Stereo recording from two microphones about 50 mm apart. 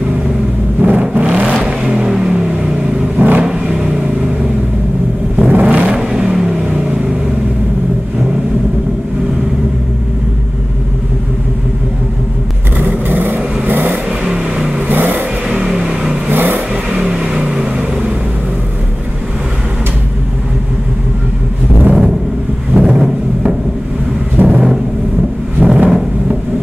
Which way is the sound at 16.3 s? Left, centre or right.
Right.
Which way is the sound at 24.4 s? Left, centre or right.
Right.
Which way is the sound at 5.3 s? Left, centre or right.
Right.